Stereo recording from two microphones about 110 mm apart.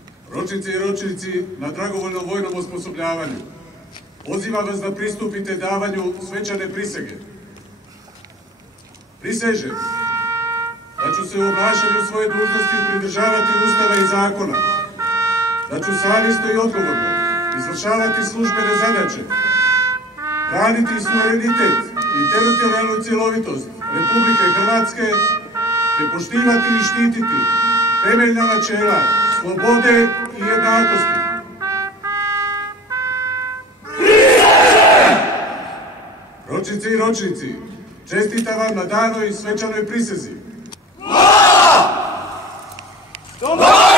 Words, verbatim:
Ročice i ročnici na dragovoljnom vojnom osposobljavanju, pozivam vas da pristupite davanju svečane prisege. Prisežem da ću se u obnašanju svoje dužnosti pridržavati Ustava i zakona, da ću savjesno i odgovorno izvršavati službene zadaće, braniti suverenitet i teritorijalnu cjelovitost Republike Hrvatske, te poštivati i štititi temeljna načela slobode i jednakosti. Ročice i ročnici, čestitam vam na danoj svečanoj prisezi.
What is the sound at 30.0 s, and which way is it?
Music, 30° right (ahead or behind).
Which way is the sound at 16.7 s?
30° right (ahead or behind).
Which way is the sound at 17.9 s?
30° right (ahead or behind).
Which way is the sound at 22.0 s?
25° right (ahead or behind).